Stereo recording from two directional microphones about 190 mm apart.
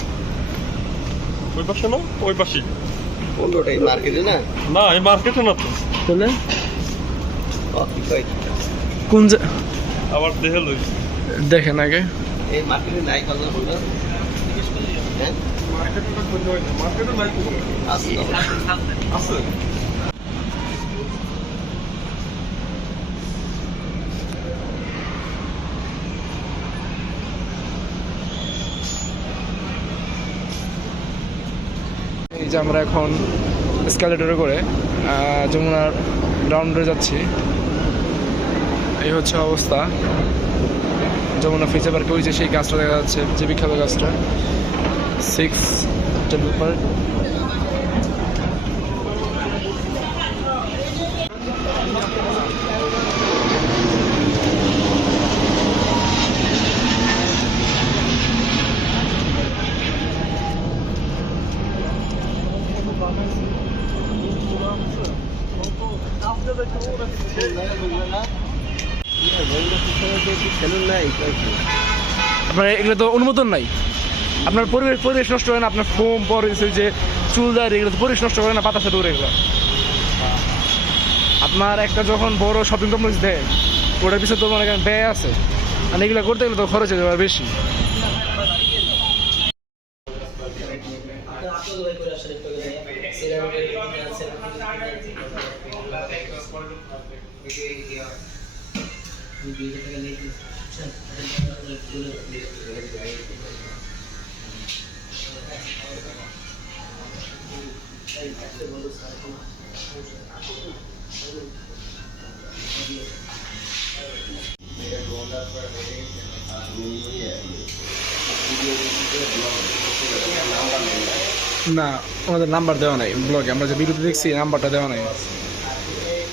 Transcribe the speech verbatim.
ওই পাশে না ওই পাশে কোনটাই মার্কেটে না না এই মার্কেটে না তো তাহলে কোন আবার দেখে লই দেখেন আগে এই মার্কেটে নাই কথা বললা হ্যাঁ মার্কেটে তো কোন হয় না মার্কেটে নাই তো আছে আছে এই যে আমরা এখন এসকালেটরে করে যমুনার রাউন্ডে যাচ্ছি। এই হচ্ছে অবস্থা। যমুনা ফিচার পার্কে ওই যে সেই গাছটা দেখা যাচ্ছে, যে বিখ্যাত গাছটা সিক্স টেম্পল পার্ক। আপনার এগুলো তো অনুমোদন নাই, আপনার পরিবেশ পরিবেশ নষ্ট হয় না, আপনার ফোম পরিবেশ যে চুল দেয় এগুলো পরিবেশ নষ্ট করে না, বাতাসে দৌড়ে এগুলো। আপনার একটা যখন বড় শপিং কমপ্লেক্স দেয় ওটার পিছনে তো মনে করেন ব্যয় আছে, আর এগুলো করতে গেলে তো খরচ হয়ে যাবে বেশি। না, ওনাদের নাম্বার দেওয়া নাই ব্লগে, আমরা যে ভিডিওতে দেখছি নাম্বারটা দেওয়া নাই।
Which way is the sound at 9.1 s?
5° left (ahead or behind).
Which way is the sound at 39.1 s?
10° left (ahead or behind).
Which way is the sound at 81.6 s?
5° left (ahead or behind).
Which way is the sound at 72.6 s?
Centre (ahead or behind).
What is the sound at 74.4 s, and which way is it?
A man's voice, centre (ahead or behind).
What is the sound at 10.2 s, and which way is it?
Speech, 45° left (ahead or behind).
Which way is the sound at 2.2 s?
45° left (ahead or behind).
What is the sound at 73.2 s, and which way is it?
Speech, 15° right (ahead or behind).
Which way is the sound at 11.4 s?
5° left (ahead or behind).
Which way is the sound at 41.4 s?
Centre (ahead or behind).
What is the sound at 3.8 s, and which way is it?
A man's voice, 75° left (ahead or behind).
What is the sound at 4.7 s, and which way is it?
Speech, 50° left (ahead or behind).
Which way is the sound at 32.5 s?
10° left (ahead or behind).